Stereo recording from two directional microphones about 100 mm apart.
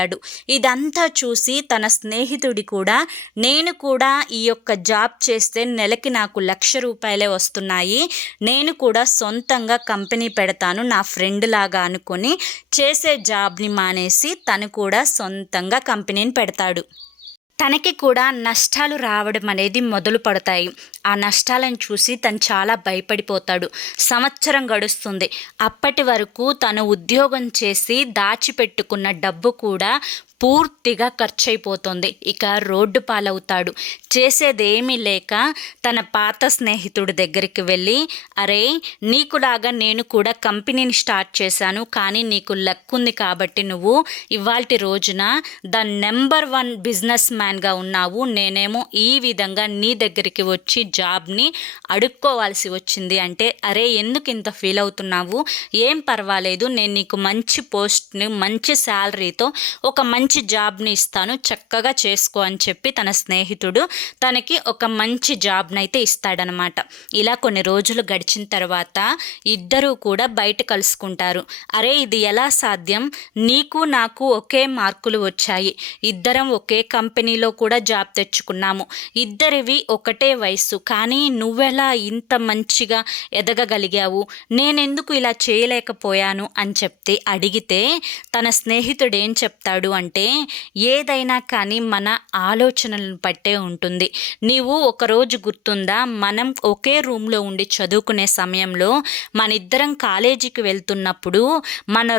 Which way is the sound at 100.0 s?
55° left (ahead or behind).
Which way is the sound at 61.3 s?
45° left (ahead or behind).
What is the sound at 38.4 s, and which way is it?
A woman's voice, 35° left (ahead or behind).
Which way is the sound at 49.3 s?
15° left (ahead or behind).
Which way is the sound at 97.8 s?
50° left (ahead or behind).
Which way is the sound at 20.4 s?
15° left (ahead or behind).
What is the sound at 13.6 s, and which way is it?
Speech, 45° left (ahead or behind).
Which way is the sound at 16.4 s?
35° left (ahead or behind).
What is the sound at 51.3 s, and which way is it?
Speech, 30° left (ahead or behind).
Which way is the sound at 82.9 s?
40° left (ahead or behind).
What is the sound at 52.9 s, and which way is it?
Speech, 20° left (ahead or behind).